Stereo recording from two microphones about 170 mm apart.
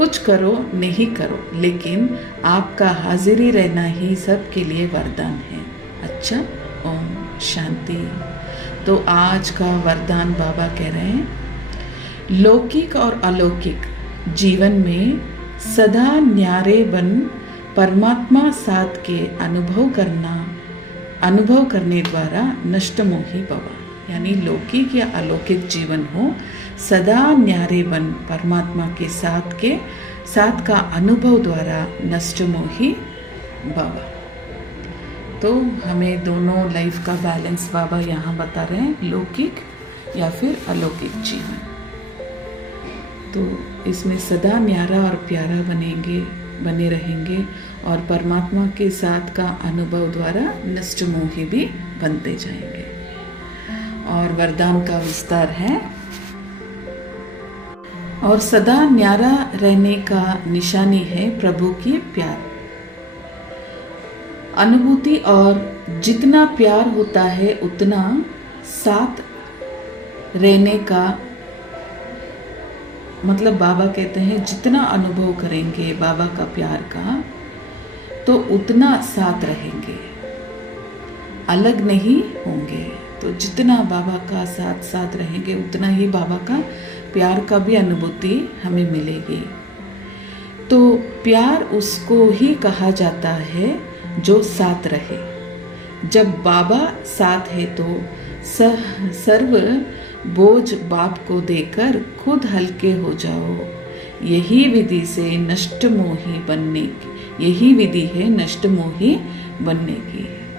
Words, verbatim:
कुछ करो नहीं करो, लेकिन आपका हाजिरी रहना ही सबके लिए वरदान है। अच्छा, ओम शांति। तो आज का वरदान बाबा कह रहे हैं, लौकिक और अलौकिक जीवन में सदा न्यारे बन परमात्मा साथ के अनुभव करना अनुभव करने द्वारा नष्टमोही भव। यानी लौकिक या अलौकिक जीवन हो, सदा न्यारे बन परमात्मा के साथ के साथ का अनुभव द्वारा नष्टमोही भव। तो हमें दोनों लाइफ का बैलेंस बाबा यहाँ बता रहे हैं, लौकिक या फिर अलौकिक जीवन। तो इसमें सदा न्यारा और प्यारा बनेंगे बने रहेंगे और परमात्मा के साथ का अनुभव द्वारा नष्टमोही भी बनते जाएंगे। और वरदान का विस्तार है, और सदा न्यारा रहने का निशानी है प्रभु की प्यार, अनुभूति। और जितना प्यार होता है उतना साथ रहने का मतलब बाबा कहते हैं, जितना अनुभव करेंगे बाबा का प्यार का तो उतना साथ रहेंगे, अलग नहीं होंगे। तो जितना बाबा का साथ साथ रहेंगे उतना ही बाबा का प्यार का भी अनुभूति हमें मिलेगी। तो प्यार उसको ही कहा जाता है जो साथ रहे। जब बाबा साथ है तो सर्व बोझ बाप को देकर खुद हल्के हो जाओ। यही विधि से नष्टमोही बनने की यही विधि है नष्टमोही बनने की।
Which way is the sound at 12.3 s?
45° right (ahead or behind).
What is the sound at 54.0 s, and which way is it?
Speech, 55° right (ahead or behind).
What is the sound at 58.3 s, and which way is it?
A woman's voice, 45° right (ahead or behind).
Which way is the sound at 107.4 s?
40° right (ahead or behind).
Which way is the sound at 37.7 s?
30° right (ahead or behind).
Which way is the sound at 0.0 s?
45° right (ahead or behind).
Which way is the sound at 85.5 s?
45° right (ahead or behind).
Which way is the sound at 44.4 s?
55° right (ahead or behind).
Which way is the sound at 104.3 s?
40° right (ahead or behind).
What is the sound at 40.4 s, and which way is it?
Speech, 35° right (ahead or behind).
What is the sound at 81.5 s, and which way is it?
Speech, 45° right (ahead or behind).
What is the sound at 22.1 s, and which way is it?
A woman's voice, 45° right (ahead or behind).